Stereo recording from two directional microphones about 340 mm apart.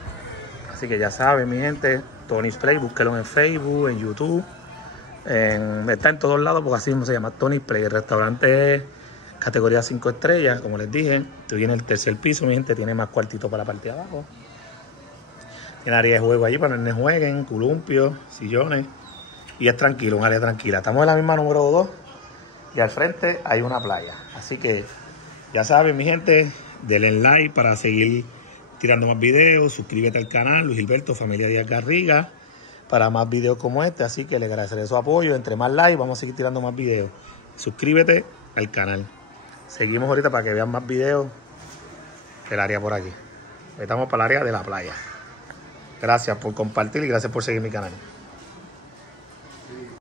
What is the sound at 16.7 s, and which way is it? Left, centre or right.
A man's voice, centre.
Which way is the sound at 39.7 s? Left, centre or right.
Centre.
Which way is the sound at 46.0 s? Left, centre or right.
Centre.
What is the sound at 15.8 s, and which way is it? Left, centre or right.
A man's voice, centre.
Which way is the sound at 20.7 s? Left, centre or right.
Centre.